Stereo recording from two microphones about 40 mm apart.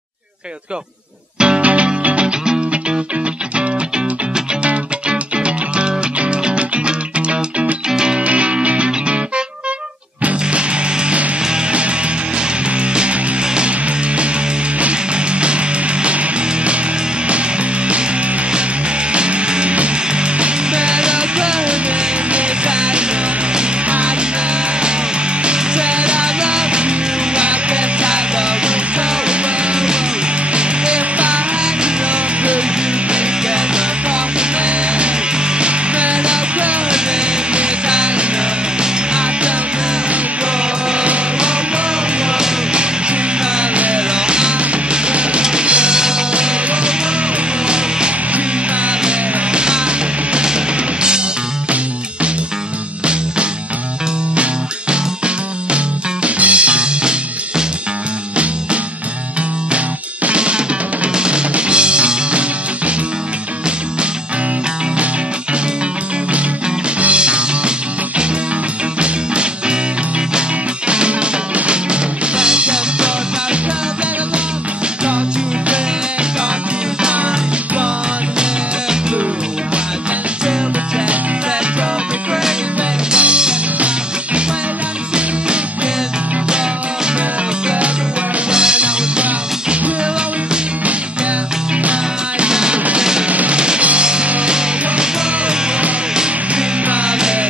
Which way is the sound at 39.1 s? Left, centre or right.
Right.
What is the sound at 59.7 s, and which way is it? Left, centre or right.
Music, right.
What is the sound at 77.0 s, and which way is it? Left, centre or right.
Music, right.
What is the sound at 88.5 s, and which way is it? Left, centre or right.
Music, right.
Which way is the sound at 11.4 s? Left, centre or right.
Right.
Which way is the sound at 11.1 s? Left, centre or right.
Right.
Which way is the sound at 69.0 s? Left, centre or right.
Right.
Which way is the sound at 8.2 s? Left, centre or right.
Right.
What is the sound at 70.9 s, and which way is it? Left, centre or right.
Music, right.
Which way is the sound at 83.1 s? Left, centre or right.
Right.